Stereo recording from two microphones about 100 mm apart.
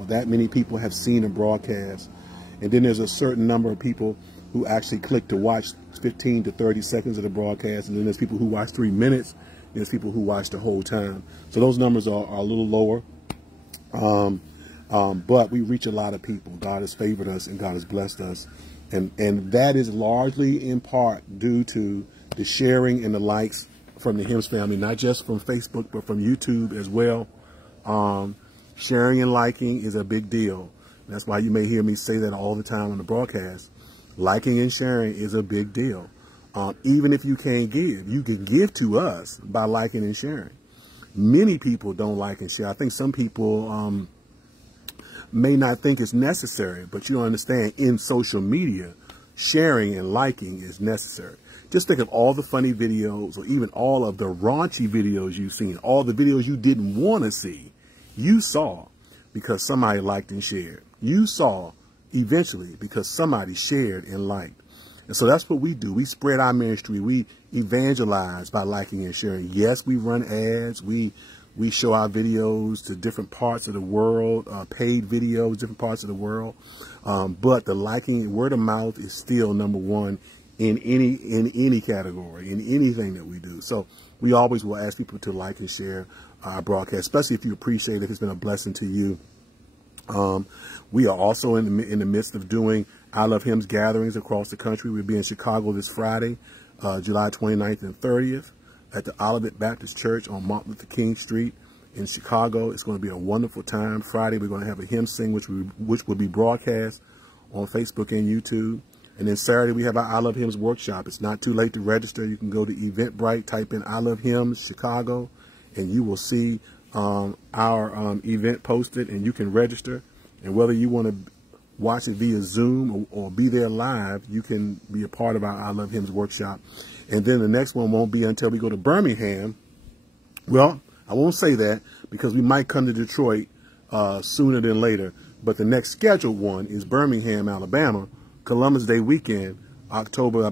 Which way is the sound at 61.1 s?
40° right (ahead or behind).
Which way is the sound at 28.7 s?
40° right (ahead or behind).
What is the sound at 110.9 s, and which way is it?
Speech, 30° right (ahead or behind).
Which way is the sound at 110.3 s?
50° right (ahead or behind).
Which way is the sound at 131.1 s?
40° right (ahead or behind).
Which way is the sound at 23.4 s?
30° right (ahead or behind).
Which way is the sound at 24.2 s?
50° right (ahead or behind).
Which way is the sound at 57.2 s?
25° right (ahead or behind).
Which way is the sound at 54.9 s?
20° right (ahead or behind).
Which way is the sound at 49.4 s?
35° right (ahead or behind).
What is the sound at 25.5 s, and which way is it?
Speech, 30° right (ahead or behind).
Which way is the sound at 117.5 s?
25° right (ahead or behind).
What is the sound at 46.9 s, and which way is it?
Speech, 35° right (ahead or behind).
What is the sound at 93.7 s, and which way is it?
Speech, 25° right (ahead or behind).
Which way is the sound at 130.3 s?
25° right (ahead or behind).